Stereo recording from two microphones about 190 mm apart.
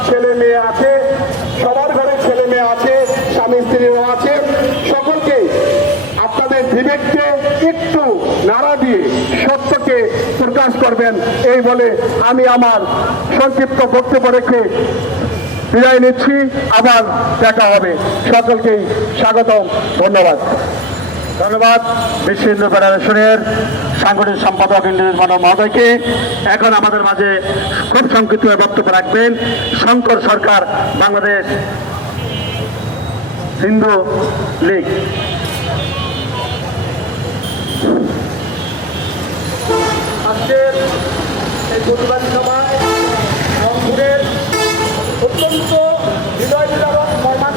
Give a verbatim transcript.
ছেলে মেয়ে আছে, সবার ঘরে ছেলে মেয়ে আছে, স্বামী স্ত্রীও আছে, সকলকে আপনাদের বিবেককে একটু নাড়া দিয়ে সত্যকে প্রকাশ করবেন, এই বলে আমি আমার সংক্ষিপ্ত বক্তব্য রেখে বিদায় নিচ্ছি। আবার দেখা হবে। সকলকেই স্বাগতম, ধন্যবাদ। ধন্যবাদ বিশ্ব হিন্দু ফেডারেশনের সাংগঠনিক সম্পাদক ইন্দ্রজিৎ মানব মহোদয়কে। এখন আমাদের মাঝে খুব সংক্ষিপ্ত বক্তব্য রাখবেন শঙ্কর সরকার, বাংলাদেশ হিন্দু লীগ। আজকের এই প্রতিবাদী সভায় রংপুরের অত্যন্ত হৃদয়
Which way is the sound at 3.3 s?
45° right (ahead or behind).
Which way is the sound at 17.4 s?
55° right (ahead or behind).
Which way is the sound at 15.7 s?
80° right.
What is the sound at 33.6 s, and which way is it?
A man's voice, 90° right.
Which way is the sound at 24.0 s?
60° right (ahead or behind).